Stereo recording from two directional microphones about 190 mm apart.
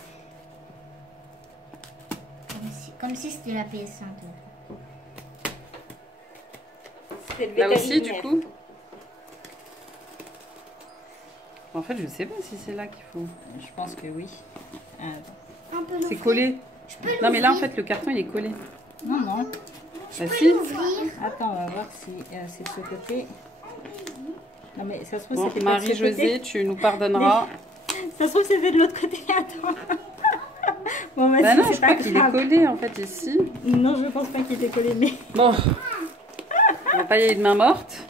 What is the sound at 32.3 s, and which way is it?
Speech, 15° right (ahead or behind).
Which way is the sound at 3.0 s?
45° right (ahead or behind).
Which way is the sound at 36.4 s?
40° left (ahead or behind).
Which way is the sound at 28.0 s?
35° left (ahead or behind).